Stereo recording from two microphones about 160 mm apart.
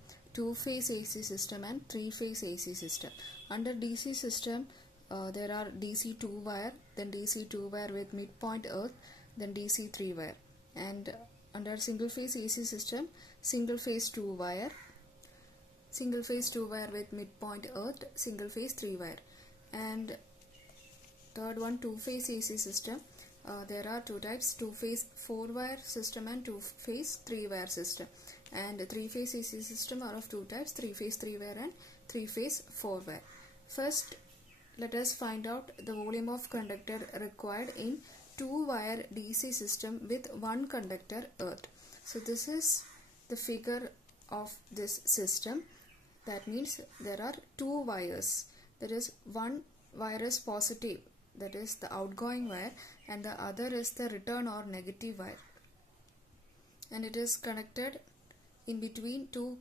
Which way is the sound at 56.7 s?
20° left (ahead or behind).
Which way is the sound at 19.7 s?
20° left (ahead or behind).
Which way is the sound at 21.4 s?
20° left (ahead or behind).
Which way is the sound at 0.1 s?
25° left (ahead or behind).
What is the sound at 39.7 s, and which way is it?
A woman's voice, 20° left (ahead or behind).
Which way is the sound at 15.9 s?
20° left (ahead or behind).